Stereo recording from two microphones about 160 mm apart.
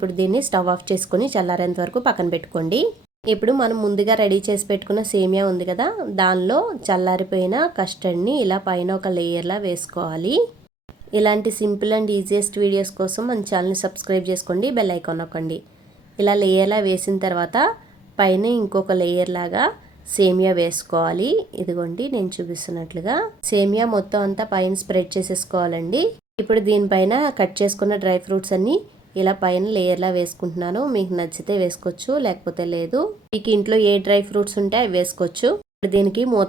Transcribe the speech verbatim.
ఇప్పుడు దీన్ని stove off చేసుకొని చల్లారేంత వరకు పక్కన పెట్టుకోండి. ఇప్పుడు మనం ముందుగా రెడీ చేసి పెట్టుకున్న సేమియా ఉంది కదా, దానిలో చల్లారిపోయిన కస్టర్డ్ని ఇలా పైన ఒక లేయర్లా వేసుకోవాలి. ఇలాంటి సింపుల్ అండ్ ఈజియెస్ట్ వీడియోస్ కోసం మన ఛానల్ని సబ్స్క్రైబ్ చేసుకోండి, బెల్ ఐకాన్ నొక్కండి. ఇలా లేయర్లా వేసిన తర్వాత పైన ఇంకొక లేయర్ లాగా సేమియా వేసుకోవాలి. ఇదిగోండి నేను చూపిస్తున్నట్లుగా సేమియా మొత్తం అంతా పైన స్ప్రెడ్ చేసేసుకోవాలండి. ఇప్పుడు దీనిపైన కట్ చేసుకున్న డ్రై ఫ్రూట్స్ అన్నీ ఇలా పైన లేయర్లా వేసుకుంటున్నాను. మీకు నచ్చితే వేసుకోవచ్చు, లేకపోతే లేదు. మీకు ఇంట్లో ఏ డ్రై ఫ్రూట్స్ ఉంటే అవి వేసుకోవచ్చు. దీనికి మూత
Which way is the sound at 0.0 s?
30° right (ahead or behind).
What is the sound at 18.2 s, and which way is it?
A woman's voice, 25° right (ahead or behind).